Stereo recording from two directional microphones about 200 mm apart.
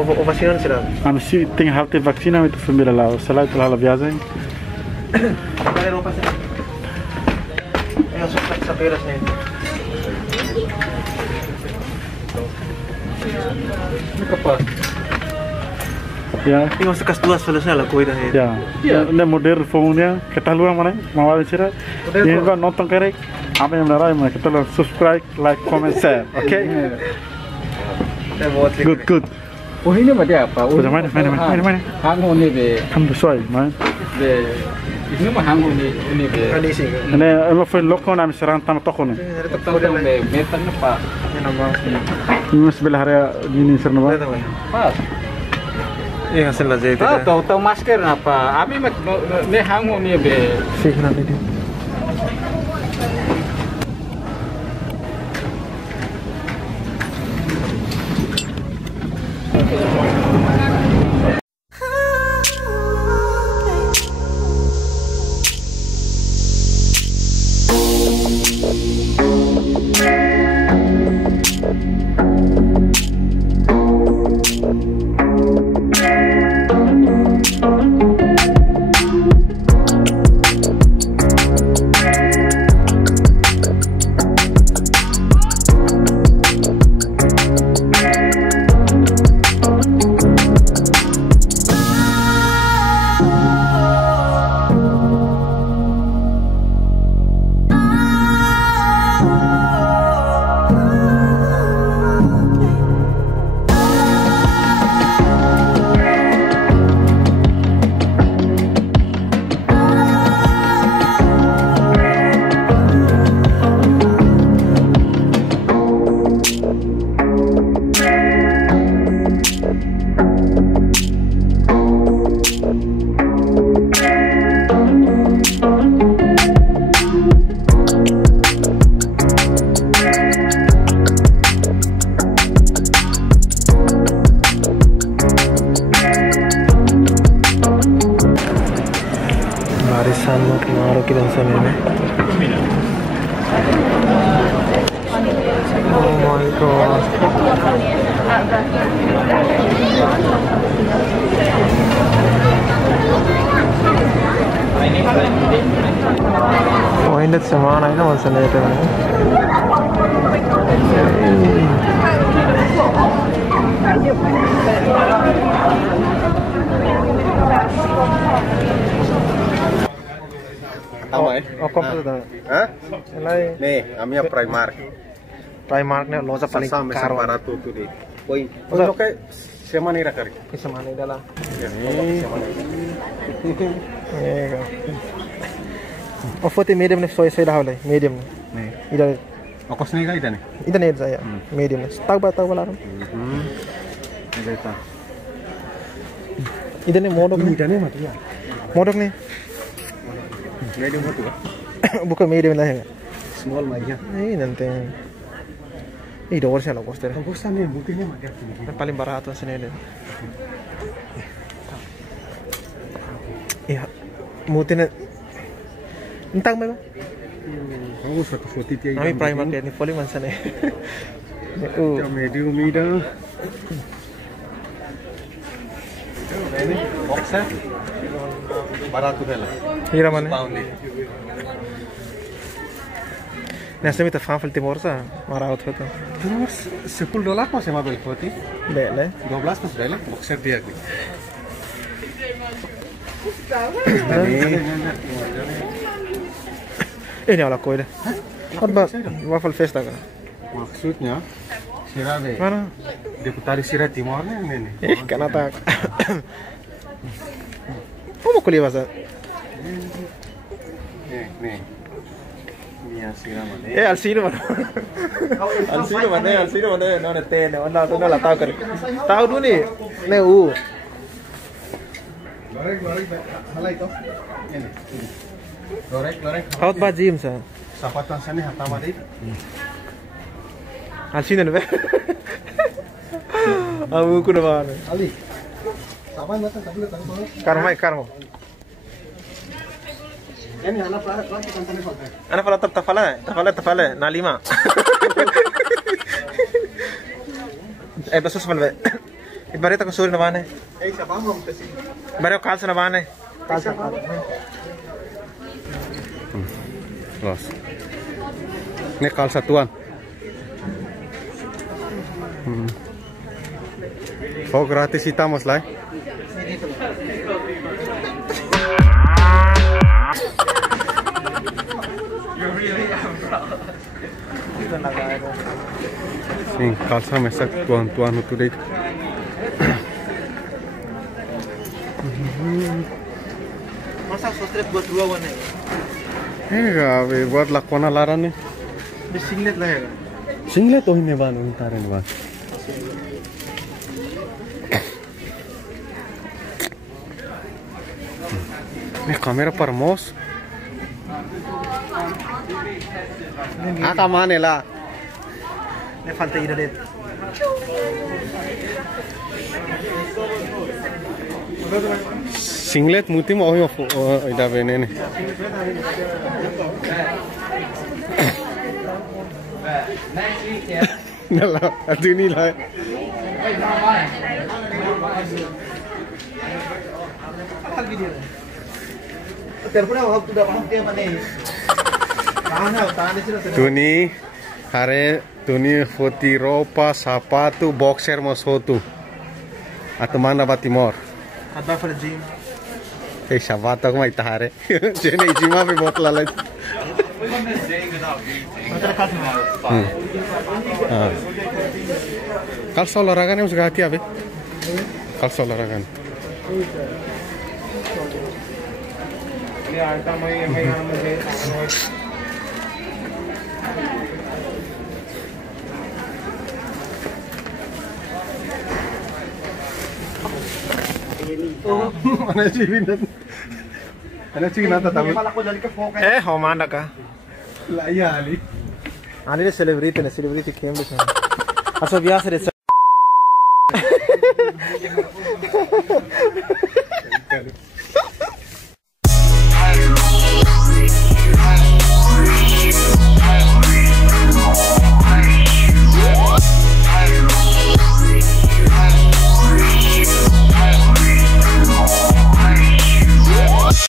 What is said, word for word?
O vacinan sila? Ah, sí, tenho halte vacina mit família lá. Será que lá a viagem? Dale ropa sila. Ayun, sukat sa peras na ito. Kapag? Ya. Ini masuk kelas dua selesai lah kau itu. Ya. Ya. Ini model phone-nya ketahuan mana? Mawar cerita. Ini kan nonton kerek. Apa yang menarik mana? Kita subscribe, like, comment, share. Oke? Good, good. Oh ini macam apa? Oh mana? Mana? Mana? Mana? Hangul ni be. Hangul sesuai, mana? Be. Ini mah hangul ni ini be. Ini emang phone lokal nama serang tanah tokon. Tokon be. Metan apa? Ini nama. Ini sebelah area ini serna apa? Pas. Ini hasil aja itu. Ah, tahu tahu masker apa? Abi mat ne hangul ni be. Sih nanti dia. Naruh kita sana ini. Oh my god. Oh ini saman aja masalah itu. Apa? Oh, komputer. Hah? Nih, amnya Primark. Primark nih loja paling karo. Barato tuh di. Poin. Untuk kayak semana ini rakari. Semana ini adalah. Ini. Iya. Oh, foto medium nih, soy soy dah boleh. Medium nih. Nih. Ida. Oh, kosnya kah ida nih? Ida nih saya. Medium nih. Tahu bah tahu lah. Hmm. Ida itu. Ida nih modok nih. Ida nih mati ya. Modok nih. Medium itu kan? Bukan medium lah ya. Small macam. Ini nanti. Ini dua orang salah coster. Coster ni buktinya macam. Paling barato sini ni. Iya. Mungkin entang mana? Aku satu foto tiada. Kami Primark ni paling mana ni? Oh. Medium ni dah. Ini boxer. Barato dah lah. Hira mana? Nessa meta fa falta morsa, mara out hoto. Terus sepuluh dolar masih mabel poti. Bele. dua belas mas bele, boxer dia gue. Ini ala koi deh. Apa? Waffle festa kan? Maksudnya sirah deh. Mana? Deputari sirah timur nih ini. Eh, karena tak. Kamu kuliah bahasa? Nih, nih. Eh, al sino mana? Al sino mana? Al sino mana? No ne te, ne mana tu ne la tahu kan? Tahu tu ni, ne u. Lorek, lorek, halai tu. Ini. Lorek, lorek. Hot ba gym sa? Sapatan sana hata mari. Al sino ne? Amu kuno mana? Ali. Sapan mata sabule tahu mana? Karma, karma. Ini anak pelajar kelas di kantor ini. Anak pelajar tafala, tafala, tafala, nalima. Eh, besos mana? Ibarat aku suri nama ne. Eh, siapa ham pesi? Ibarat kalsa nama ne. Kalsa. Los. Ini kalsa tuan. Oh, gratis estamos lah. Sim, calça mesa tuan tuan no tudo. Masa sostre buat dua wan है? है वे buat lakukan laran nih. Di singlet lah ya? Singlet oh ini ban untaran ban. Ini kamera parmos. Ah, kamane lah. Ne falta ir de. Singlet muti mau yo ida bene ne. Nala, aduni lah. Apa video? Telepon awak sudah paham dia mana ini? Tuni, hari tuni foti ropa, sapatu, boxer mosotu. Atau mana batimor? Ada for gym. Eh, sahabat aku mai tahare. Jadi gym apa botol lagi? Kalau soal olahraga ni usah hati apa? Kalau soal olahraga. Ini ada mai mai nama saya. Oh, mana sih ini? Mana sih nata tahu? Eh, homanda kah? Lah iya Ali. Ali ni selebriti, ni selebriti kem ni. Asal biasa ni.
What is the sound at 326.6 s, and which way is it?
Speech, 5° left (ahead or behind).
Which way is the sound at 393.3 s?
15° left (ahead or behind).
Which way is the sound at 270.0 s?
20° left (ahead or behind).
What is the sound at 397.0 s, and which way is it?
Chuckle, 30° left (ahead or behind).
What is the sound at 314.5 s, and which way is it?
Speech, 15° left (ahead or behind).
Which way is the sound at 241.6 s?
Centre (ahead or behind).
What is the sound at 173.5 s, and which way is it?
A man's voice, 20° right (ahead or behind).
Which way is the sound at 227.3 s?
5° left (ahead or behind).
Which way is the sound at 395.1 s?
Centre (ahead or behind).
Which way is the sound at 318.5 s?
Centre (ahead or behind).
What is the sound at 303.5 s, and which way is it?
Speech, 15° left (ahead or behind).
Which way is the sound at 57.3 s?
Centre (ahead or behind).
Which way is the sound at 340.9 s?
45° left (ahead or behind).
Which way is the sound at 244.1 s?
5° left (ahead or behind).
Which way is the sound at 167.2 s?
Centre (ahead or behind).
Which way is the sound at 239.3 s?
15° right (ahead or behind).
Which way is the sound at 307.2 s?
10° left (ahead or behind).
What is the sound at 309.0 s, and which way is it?
Speech, 10° left (ahead or behind).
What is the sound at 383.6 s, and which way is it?
Speech, 15° left (ahead or behind).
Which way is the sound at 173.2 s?
10° left (ahead or behind).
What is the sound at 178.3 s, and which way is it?
Speech, 5° right (ahead or behind).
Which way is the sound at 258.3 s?
Centre (ahead or behind).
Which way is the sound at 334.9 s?
Centre (ahead or behind).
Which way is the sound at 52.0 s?
Centre (ahead or behind).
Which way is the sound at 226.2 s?
Centre (ahead or behind).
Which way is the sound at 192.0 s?
15° left (ahead or behind).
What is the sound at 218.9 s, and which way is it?
A man's voice, centre (ahead or behind).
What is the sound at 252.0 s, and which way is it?
Speech, centre (ahead or behind).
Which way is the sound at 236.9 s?
5° left (ahead or behind).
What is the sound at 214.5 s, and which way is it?
Speech, 15° left (ahead or behind).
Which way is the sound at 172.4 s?
10° right (ahead or behind).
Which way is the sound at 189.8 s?
5° left (ahead or behind).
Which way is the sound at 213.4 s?
5° left (ahead or behind).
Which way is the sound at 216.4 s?
10° left (ahead or behind).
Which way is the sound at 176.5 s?
15° right (ahead or behind).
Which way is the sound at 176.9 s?
Centre (ahead or behind).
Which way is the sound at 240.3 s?
35° right (ahead or behind).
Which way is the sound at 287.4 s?
Centre (ahead or behind).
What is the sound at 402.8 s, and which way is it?
Speech, 30° left (ahead or behind).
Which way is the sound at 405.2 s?
30° left (ahead or behind).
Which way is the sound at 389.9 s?
15° left (ahead or behind).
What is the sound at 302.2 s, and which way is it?
Speech, 10° left (ahead or behind).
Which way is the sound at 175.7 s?
Centre (ahead or behind).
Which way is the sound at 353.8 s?
20° left (ahead or behind).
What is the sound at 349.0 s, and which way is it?
Speech, 5° left (ahead or behind).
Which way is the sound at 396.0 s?
20° left (ahead or behind).